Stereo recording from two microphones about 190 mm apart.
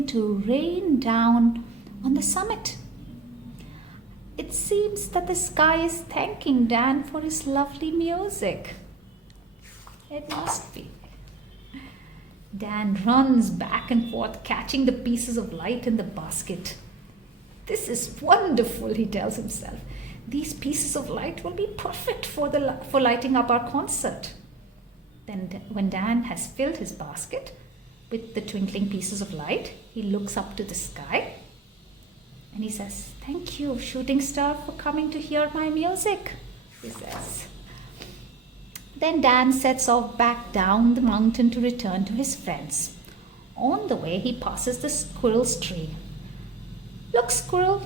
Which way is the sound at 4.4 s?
30° right (ahead or behind).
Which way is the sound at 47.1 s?
35° right (ahead or behind).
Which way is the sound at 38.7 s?
35° right (ahead or behind).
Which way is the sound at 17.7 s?
40° right (ahead or behind).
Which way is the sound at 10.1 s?
35° right (ahead or behind).